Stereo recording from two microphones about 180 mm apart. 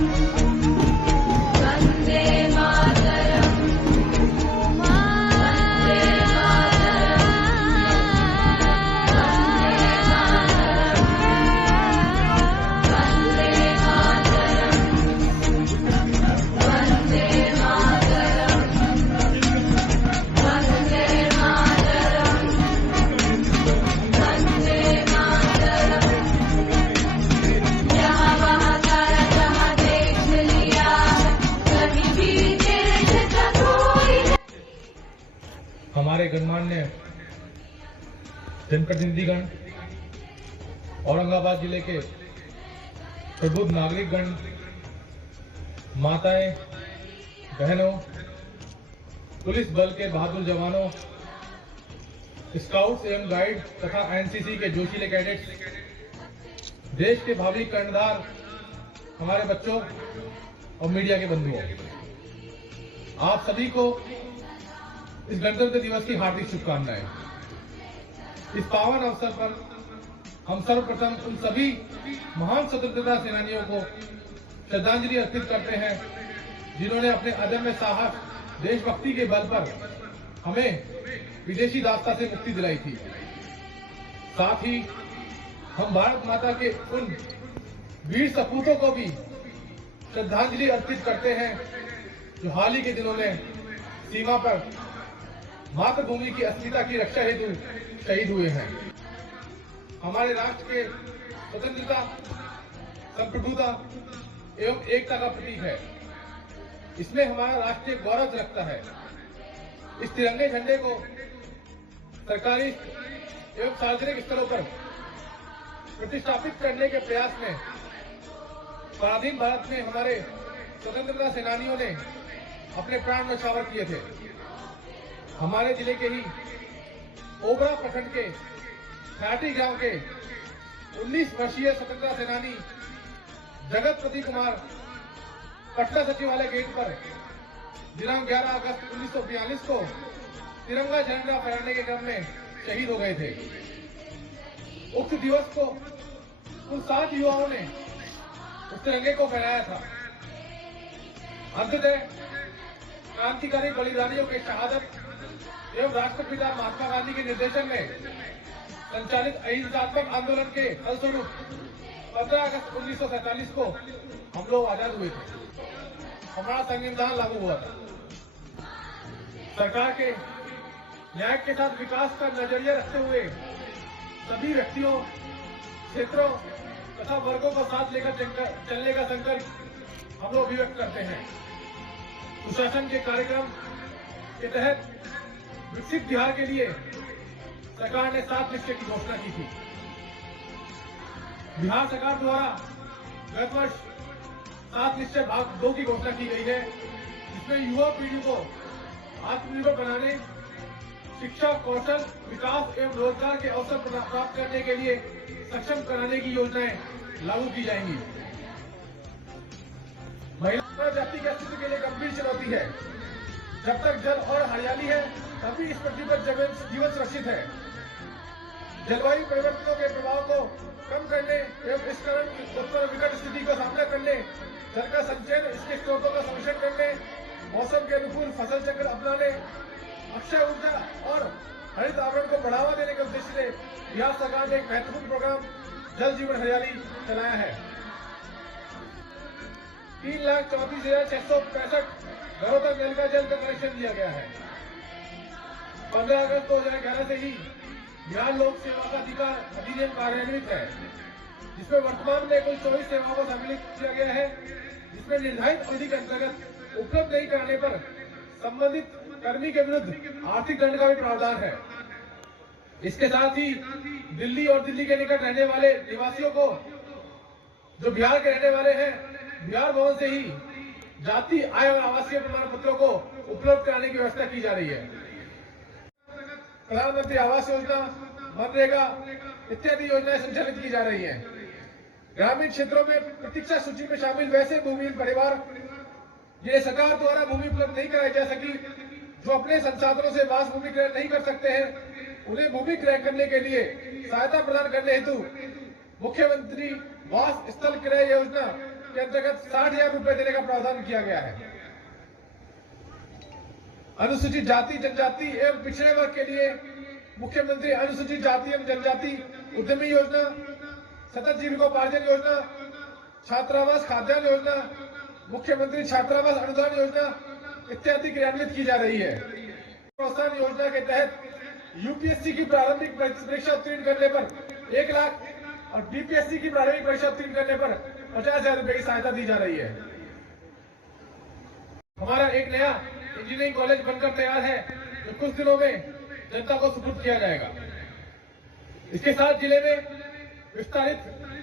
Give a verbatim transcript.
हमारे गणमान्य जनप्रतिनिधिगण, औरंगाबाद जिले के प्रबुद्ध नागरिकगण, माताएं, बहनों, पुलिस बल के बहादुर जवानों, स्काउट्स एवं गाइड तथा एनसीसी के जोशीले कैडेट्स, देश के भावी कर्णधार हमारे बच्चों और मीडिया के बंधुओं, आप सभी को इस गणतंत्र दिवस की हार्दिक शुभकामनाएं। इस पावन अवसर पर हम सर्वप्रथम उन सभी महान स्वतंत्रता सेनानियों को श्रद्धांजलि अर्पित करते हैं जिन्होंने अपने अदम्य साहस, देशभक्ति के बल पर हमें विदेशी दास्ता से मुक्ति दिलाई थी। साथ ही हम भारत माता के उन वीर सपूतों को भी श्रद्धांजलि अर्पित करते हैं जो हाल ही के दिनों में सीमा पर मातृभूमि की अस्मिता की रक्षा हेतु शहीद हुए हैं। हमारे राष्ट्र के स्वतंत्रता, संप्रभुता एवं एकता का प्रतीक है। इसमें हमारा राष्ट्रीय गौरव रखता है। इस तिरंगे झंडे को सरकारी एवं सार्वजनिक स्तरों पर प्रतिष्ठापित करने के प्रयास में पराधीन भारत में हमारे स्वतंत्रता सेनानियों ने अपने प्राण न्यौछावर किए थे। हमारे जिले के ही ओबरा प्रखंड के घाटी गांव के उन्नीस वर्षीय स्वतंत्रता सेनानी जगत प्रति कुमार पटना सचिवालय गेट पर दिनांक ग्यारह अगस्त उन्नीस सौ बयालीस को तिरंगा झंडा फहराने के क्रम में शहीद हो गए थे। उक्त दिवस को उन सात युवाओं ने उस तिरंगे को फहराया था। अंततः क्रांतिकारी बलिदानियों के शहादत एवं राष्ट्रपिता महात्मा गांधी के निर्देशन में संचालित अहिंसात्मक आंदोलन के फलस्वरूप पंद्रह अगस्त उन्नीस सौ सैतालीस को हम लोग आजाद हुए थे। हमारा संविधान लागू हुआ था। सरकार के न्याय के साथ विकास का नजरिया रखते हुए सभी व्यक्तियों, क्षेत्रों तथा वर्गों को साथ लेकर चलने का संकल्प हम लोग अभिव्यक्त करते हैं। सुशासन के कार्यक्रम के तहत विकसित बिहार के लिए सरकार ने सात निश्चय की घोषणा की थी। बिहार सरकार द्वारा गत वर्ष सात निश्चय भाग दो की घोषणा की गई है, जिसमें युवा पीढ़ी को आत्मनिर्भर बनाने, शिक्षा, कौशल विकास एवं रोजगार के अवसर प्राप्त करने के लिए सक्षम कराने की योजनाएं लागू की जाएंगी। महिला जाति की अस्तित्व के लिए गंभीर चुनौती है। जब तक जल और हरियाली है तभी इस पृथ्वी पर जीवन सुरक्षित है। जलवायु परिवर्तनों के प्रभाव को कम करने एवं इस कारण उत्तर विकट स्थिति का सामना करने, जल का संचयन, इसके स्रोतों का संरक्षण करने, मौसम के अनुकूल फसल चक्र अपनाने, अक्षय ऊर्जा और हरित आवरण को बढ़ावा देने के उद्देश्य से बिहार सरकार ने एक महत्वपूर्ण प्रोग्राम जल जीवन हरियाली चलाया है। तीन लाख चौंतीस हजार छह सौ पैंसठ घरों तक नल का जल का कनेक्शन दिया गया है। पंद्रह अगस्त दो हजार ग्यारह से ही बिहार लोक सेवा का अधिकार अधिनियम कार्यान्वित है, जिसमें वर्तमान में कुल चौबीस सेवाओं को सम्मिलित किया गया है, जिसमें निर्धारित अवधि के अंतर्गत उपलब्ध नहीं कराने पर संबंधित कर्मी के विरुद्ध आर्थिक दंड का भी प्रावधान है। इसके साथ ही दिल्ली और दिल्ली के निकट रहने वाले निवासियों को, जो बिहार के रहने वाले हैं, बिहार भवन से ही जाति, आय और आवासीय प्रमाण पत्रों को उपलब्ध कराने की व्यवस्था की जा रही है। प्रधानमंत्री आवास योजना, मनरेगा इत्यादि योजनाएं संचालित की जा रही हैं। ग्रामीण क्षेत्रों में प्रतीक्षा सूची में शामिल वैसे भूमिहीन परिवार जिन्हें सरकार द्वारा भूमि उपलब्ध नहीं कराई जा सकी, जो अपने संसाधनों से वास भूमि क्रय नहीं कर सकते हैं, उन्हें भूमि क्रय करने के लिए सहायता प्रदान करने हेतु मुख्यमंत्री वास स्थल क्रय योजना के अंतर्गत साठ हजार रूपये देने का प्रावधान किया गया है। अनुसूचित जाति, जनजाति एवं पिछड़े वर्ग के लिए मुख्यमंत्री अनुसूचित जाति एवं जनजाति उद्यमी योजना, सतत जीविकोपार्जन योजना, छात्रावास खाद्यान्न योजना, मुख्यमंत्री छात्रावास अनुदान योजना इत्यादि क्रियान्वित की जा रही है। प्रोत्साहन योजना के तहत यूपीएससी की प्रारंभिक परीक्षा उत्तीर्ण करने पर एक लाख और बीपीएससी की प्रारंभिक परीक्षा उत्तीर्ण करने पर पचास हजार रुपए की सहायता दी जा रही है। हमारा एक नया इंजीनियरिंग कॉलेज बनकर तैयार है, जो कुछ दिनों में जनता को सुपुर्द किया जाएगा। इसके साथ जिले में विस्तारित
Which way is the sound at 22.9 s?
Centre (ahead or behind).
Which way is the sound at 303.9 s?
70° left (ahead or behind).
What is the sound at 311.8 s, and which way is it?
A man's voice, 70° left (ahead or behind).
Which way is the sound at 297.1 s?
70° left (ahead or behind).